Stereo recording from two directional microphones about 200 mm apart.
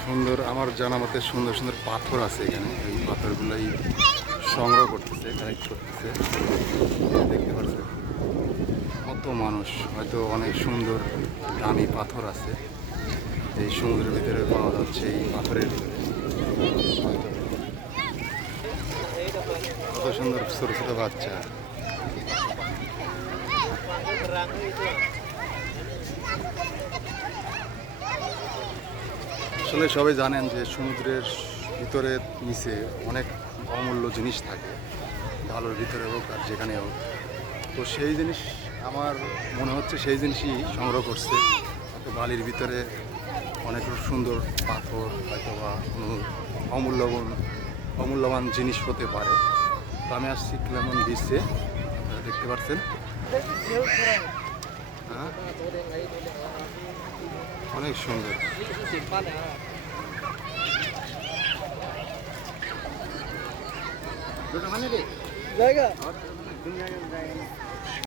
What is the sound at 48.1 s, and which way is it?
Speech, 5° left (ahead or behind).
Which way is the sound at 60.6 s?
30° right (ahead or behind).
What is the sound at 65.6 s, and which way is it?
Speech, 50° left (ahead or behind).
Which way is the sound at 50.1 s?
5° left (ahead or behind).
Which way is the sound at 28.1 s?
15° right (ahead or behind).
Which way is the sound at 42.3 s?
Centre (ahead or behind).